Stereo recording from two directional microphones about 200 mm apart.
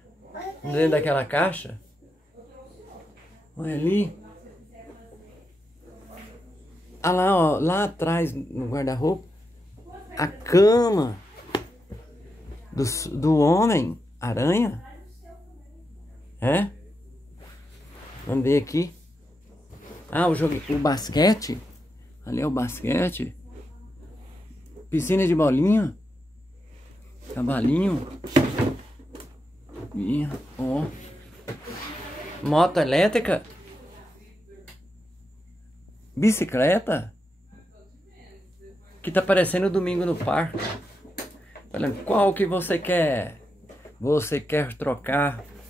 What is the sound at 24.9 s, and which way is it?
Speech, 10° left (ahead or behind).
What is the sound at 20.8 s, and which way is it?
Speech, 20° left (ahead or behind).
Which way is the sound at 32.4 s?
Centre (ahead or behind).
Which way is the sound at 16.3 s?
10° left (ahead or behind).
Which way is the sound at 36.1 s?
15° left (ahead or behind).